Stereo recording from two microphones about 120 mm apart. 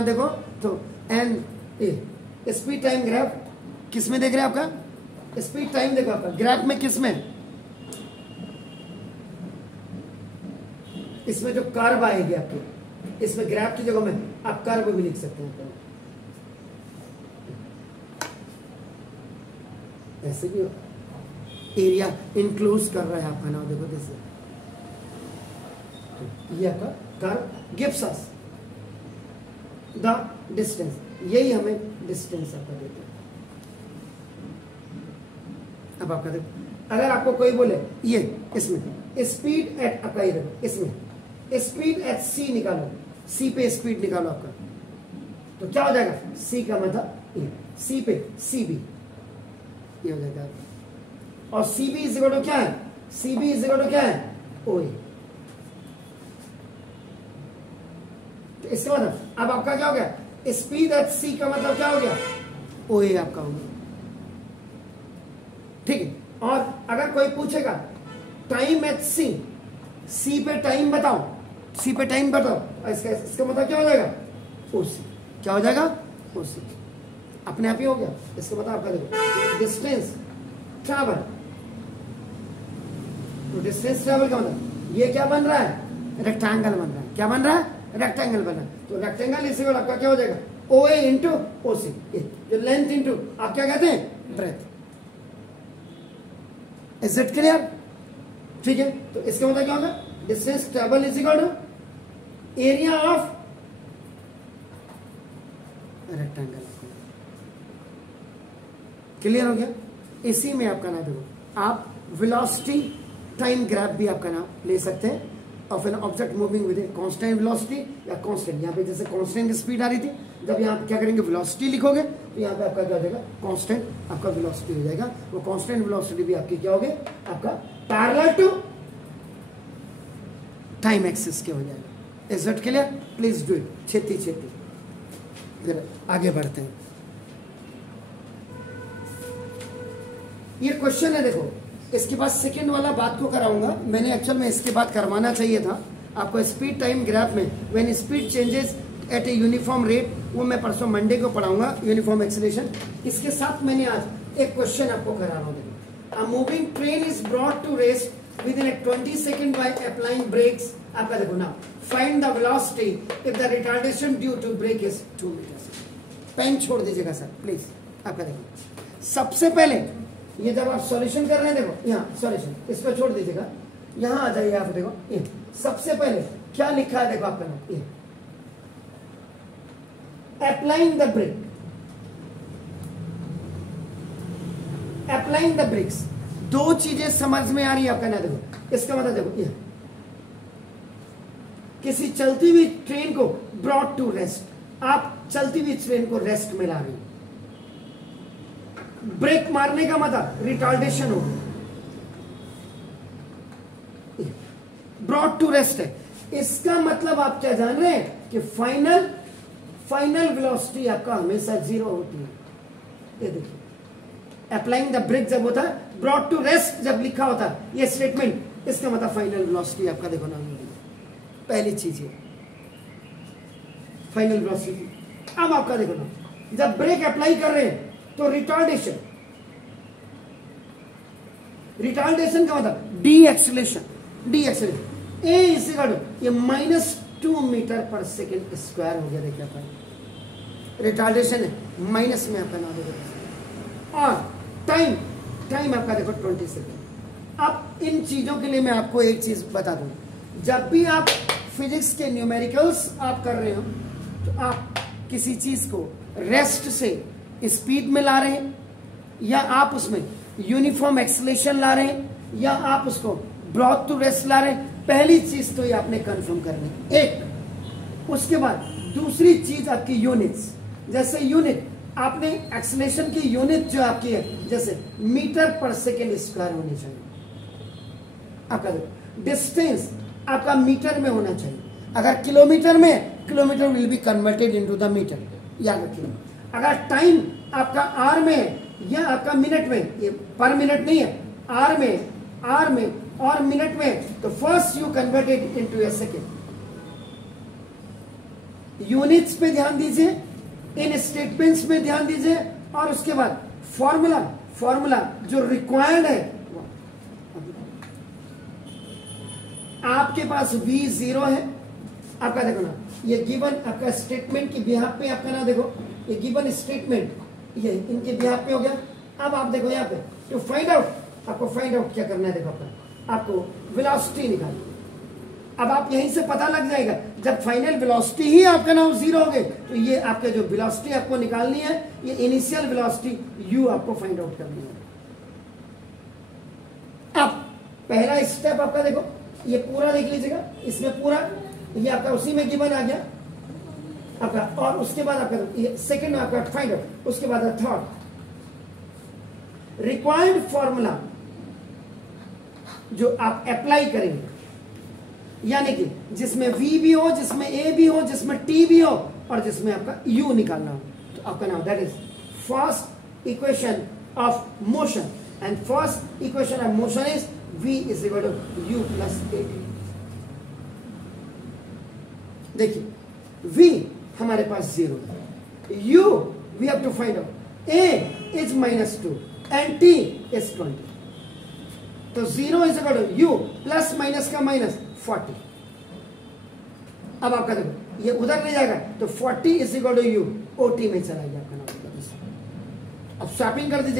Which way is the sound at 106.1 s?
30° left (ahead or behind).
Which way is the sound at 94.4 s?
50° left (ahead or behind).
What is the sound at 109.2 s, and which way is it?
A man's voice, 20° right (ahead or behind).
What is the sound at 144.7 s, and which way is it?
A woman's voice, centre (ahead or behind).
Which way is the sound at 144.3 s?
25° left (ahead or behind).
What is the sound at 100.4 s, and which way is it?
Speech, 40° left (ahead or behind).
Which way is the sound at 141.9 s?
50° left (ahead or behind).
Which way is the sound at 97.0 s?
30° left (ahead or behind).